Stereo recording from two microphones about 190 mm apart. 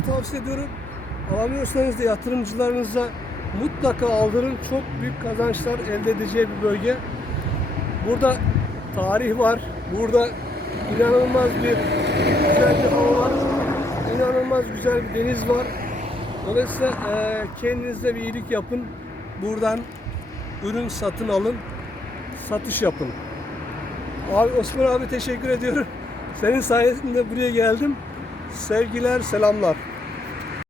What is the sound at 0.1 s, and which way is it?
Speech, 15° left (ahead or behind).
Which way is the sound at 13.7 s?
10° left (ahead or behind).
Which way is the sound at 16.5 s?
10° left (ahead or behind).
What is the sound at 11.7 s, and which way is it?
Speech, 65° right (ahead or behind).